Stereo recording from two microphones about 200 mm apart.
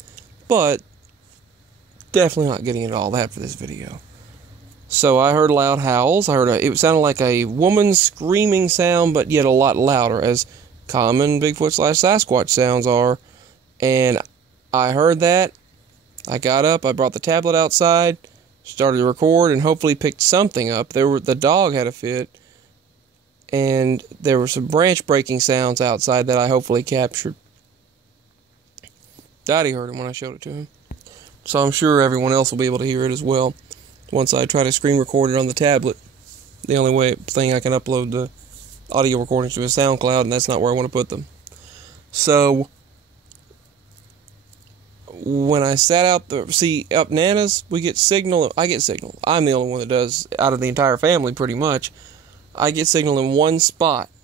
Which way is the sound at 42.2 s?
15° right (ahead or behind).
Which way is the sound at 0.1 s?
10° right (ahead or behind).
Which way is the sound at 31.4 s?
10° right (ahead or behind).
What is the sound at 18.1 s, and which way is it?
Speech, 15° right (ahead or behind).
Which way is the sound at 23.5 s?
15° right (ahead or behind).